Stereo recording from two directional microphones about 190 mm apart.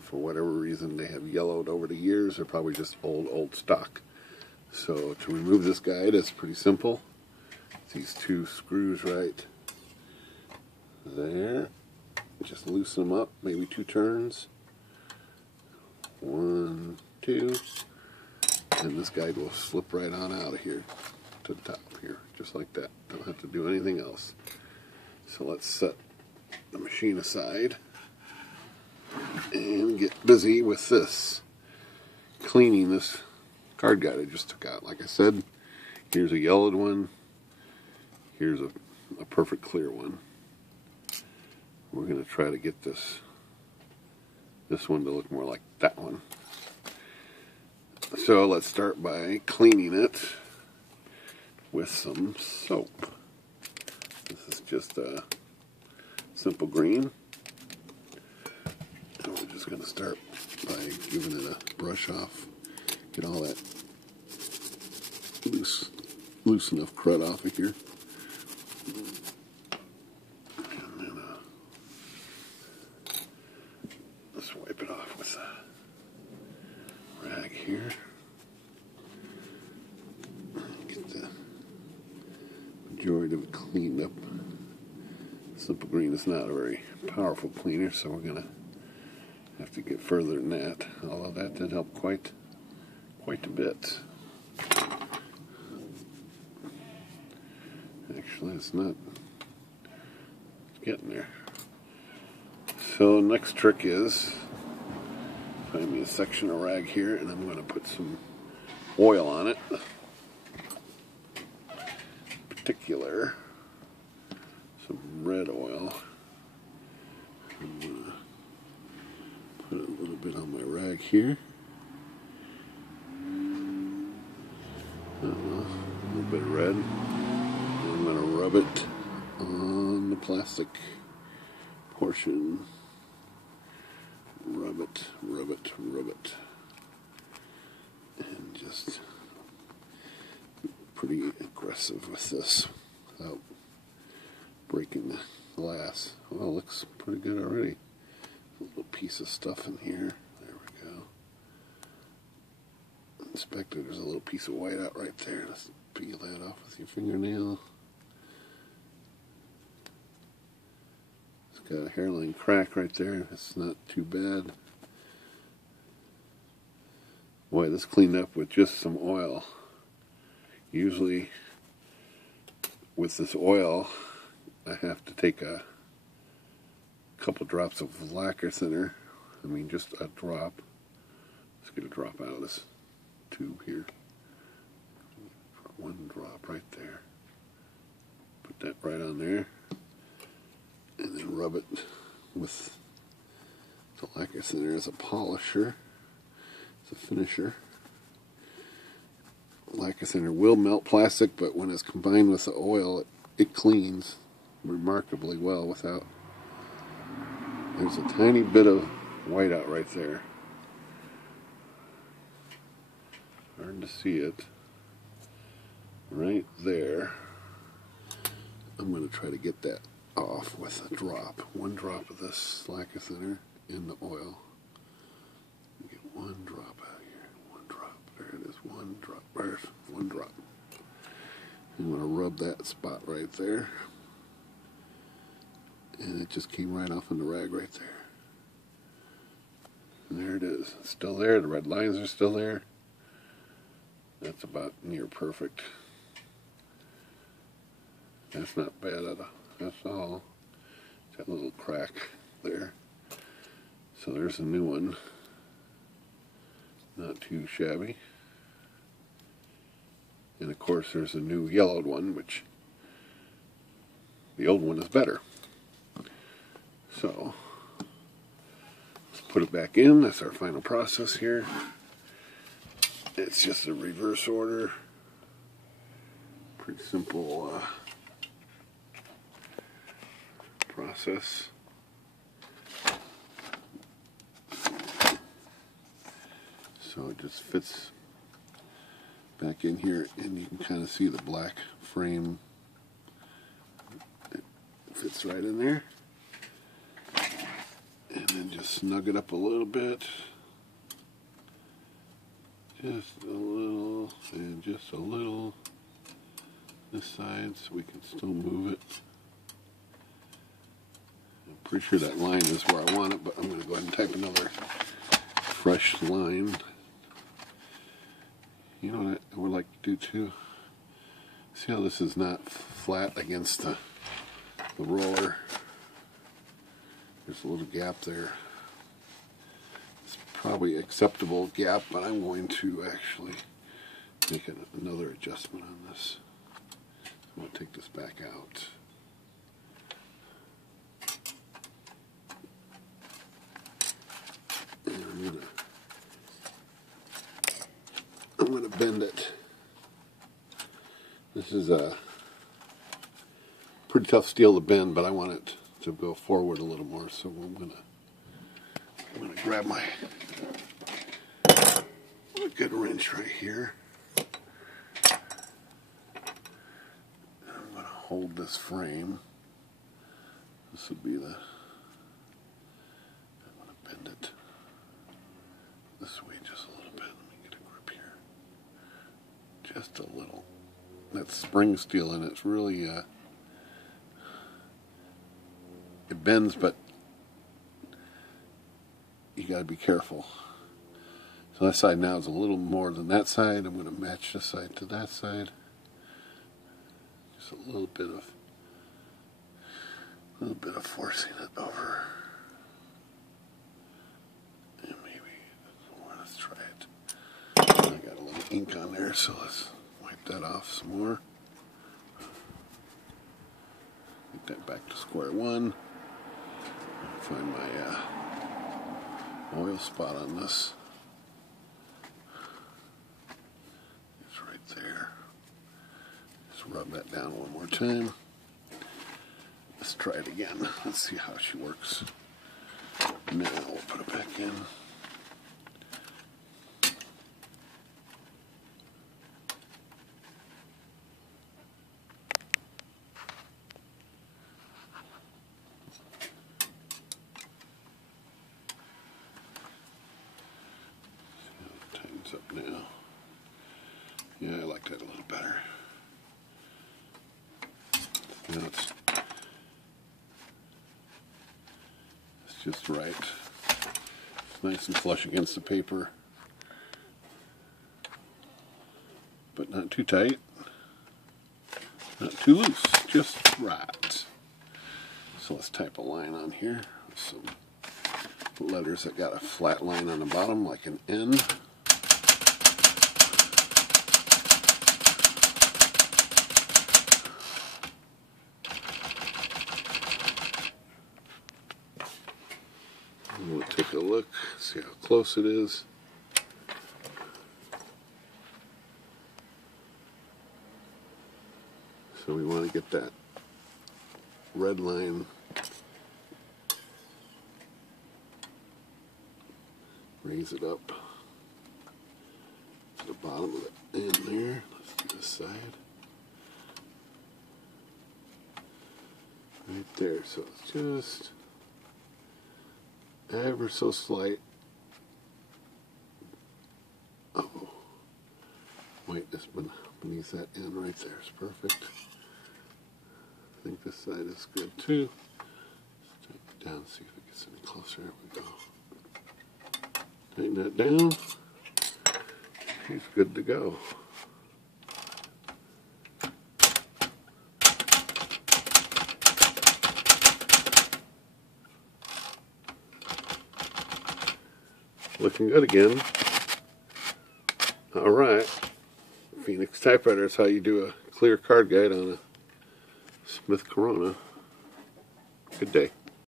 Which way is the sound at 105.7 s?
10° left (ahead or behind).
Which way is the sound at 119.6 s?
25° left (ahead or behind).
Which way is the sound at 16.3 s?
25° left (ahead or behind).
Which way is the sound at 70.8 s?
15° left (ahead or behind).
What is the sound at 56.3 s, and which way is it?
Speech, 15° left (ahead or behind).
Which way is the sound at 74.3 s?
10° left (ahead or behind).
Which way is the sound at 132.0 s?
25° left (ahead or behind).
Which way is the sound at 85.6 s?
15° left (ahead or behind).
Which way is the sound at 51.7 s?
10° left (ahead or behind).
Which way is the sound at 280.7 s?
15° left (ahead or behind).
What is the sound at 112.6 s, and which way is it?
Speech, 15° left (ahead or behind).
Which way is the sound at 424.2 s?
25° left (ahead or behind).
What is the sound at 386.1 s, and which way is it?
Speech, 30° left (ahead or behind).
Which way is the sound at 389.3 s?
30° left (ahead or behind).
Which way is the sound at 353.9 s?
25° left (ahead or behind).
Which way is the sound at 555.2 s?
10° left (ahead or behind).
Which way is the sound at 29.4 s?
15° left (ahead or behind).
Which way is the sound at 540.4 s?
30° left (ahead or behind).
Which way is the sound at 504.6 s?
25° left (ahead or behind).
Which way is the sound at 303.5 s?
35° left (ahead or behind).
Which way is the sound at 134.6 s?
20° left (ahead or behind).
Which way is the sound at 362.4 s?
20° left (ahead or behind).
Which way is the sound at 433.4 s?
15° left (ahead or behind).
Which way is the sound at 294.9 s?
20° left (ahead or behind).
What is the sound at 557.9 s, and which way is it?
Speech, 15° left (ahead or behind).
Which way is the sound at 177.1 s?
10° left (ahead or behind).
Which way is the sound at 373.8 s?
25° left (ahead or behind).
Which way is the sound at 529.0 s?
25° left (ahead or behind).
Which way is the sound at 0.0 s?
15° left (ahead or behind).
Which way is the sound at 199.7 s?
20° left (ahead or behind).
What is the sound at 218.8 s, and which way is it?
Speech, 25° left (ahead or behind).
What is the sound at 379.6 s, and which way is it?
Speech, 30° left (ahead or behind).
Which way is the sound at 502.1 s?
20° left (ahead or behind).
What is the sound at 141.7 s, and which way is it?
Speech, 25° left (ahead or behind).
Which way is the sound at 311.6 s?
30° left (ahead or behind).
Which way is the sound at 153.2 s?
25° left (ahead or behind).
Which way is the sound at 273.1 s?
10° left (ahead or behind).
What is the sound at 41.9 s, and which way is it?
Speech, 10° left (ahead or behind).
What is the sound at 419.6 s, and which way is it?
Speech, 25° left (ahead or behind).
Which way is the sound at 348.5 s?
25° left (ahead or behind).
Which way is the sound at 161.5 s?
25° left (ahead or behind).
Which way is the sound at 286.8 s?
20° left (ahead or behind).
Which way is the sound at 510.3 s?
30° left (ahead or behind).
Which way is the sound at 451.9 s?
35° left (ahead or behind).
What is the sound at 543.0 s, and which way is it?
Speech, 15° left (ahead or behind).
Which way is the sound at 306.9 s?
35° left (ahead or behind).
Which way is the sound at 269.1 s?
5° left (ahead or behind).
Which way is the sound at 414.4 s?
30° left (ahead or behind).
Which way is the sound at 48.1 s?
10° left (ahead or behind).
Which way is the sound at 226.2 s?
20° left (ahead or behind).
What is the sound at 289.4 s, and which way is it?
Speech, 30° left (ahead or behind).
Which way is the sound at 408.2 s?
35° left (ahead or behind).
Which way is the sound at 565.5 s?
10° left (ahead or behind).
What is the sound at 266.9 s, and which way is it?
Speech, 10° left (ahead or behind).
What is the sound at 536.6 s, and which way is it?
Speech, 30° left (ahead or behind).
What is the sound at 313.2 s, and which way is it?
Speech, 30° left (ahead or behind).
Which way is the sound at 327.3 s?
25° left (ahead or behind).